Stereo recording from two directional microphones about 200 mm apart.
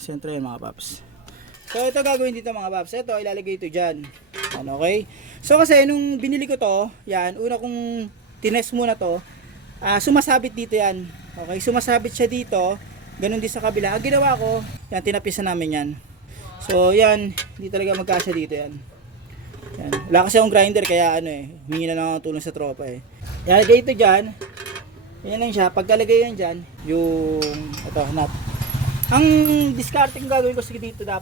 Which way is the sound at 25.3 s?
45° right (ahead or behind).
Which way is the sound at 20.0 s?
45° right (ahead or behind).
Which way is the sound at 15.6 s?
40° right (ahead or behind).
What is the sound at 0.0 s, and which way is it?
A man's voice, 35° right (ahead or behind).